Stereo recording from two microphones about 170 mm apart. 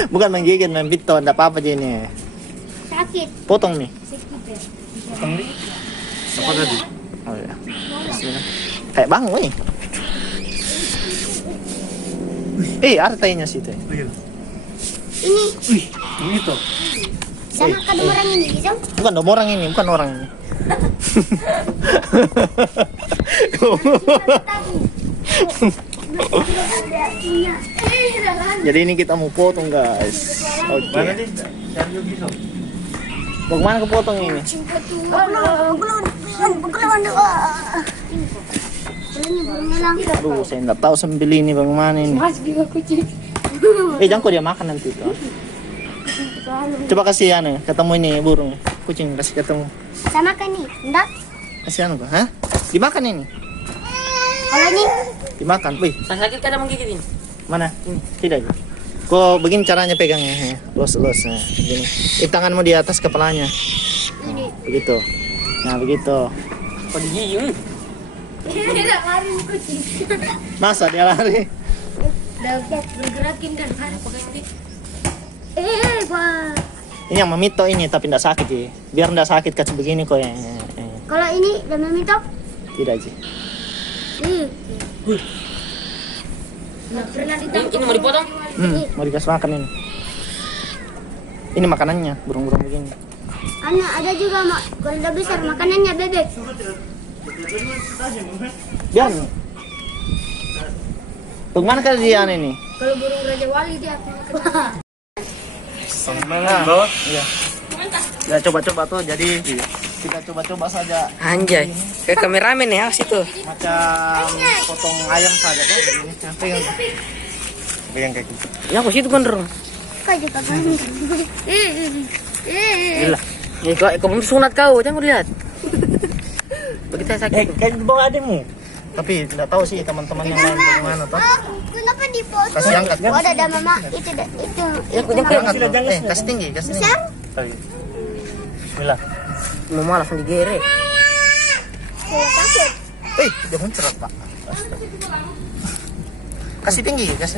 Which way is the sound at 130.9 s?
35° left (ahead or behind).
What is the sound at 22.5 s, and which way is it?
Speech, 30° right (ahead or behind).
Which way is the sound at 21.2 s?
10° right (ahead or behind).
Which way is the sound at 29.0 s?
45° right (ahead or behind).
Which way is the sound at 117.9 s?
45° right (ahead or behind).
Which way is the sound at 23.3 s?
50° right (ahead or behind).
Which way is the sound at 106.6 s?
Centre (ahead or behind).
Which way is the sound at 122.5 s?
60° left (ahead or behind).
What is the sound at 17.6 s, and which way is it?
Speech, 60° right (ahead or behind).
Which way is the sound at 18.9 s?
25° right (ahead or behind).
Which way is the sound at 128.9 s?
30° left (ahead or behind).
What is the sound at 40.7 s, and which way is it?
Speech, 20° right (ahead or behind).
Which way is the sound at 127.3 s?
30° right (ahead or behind).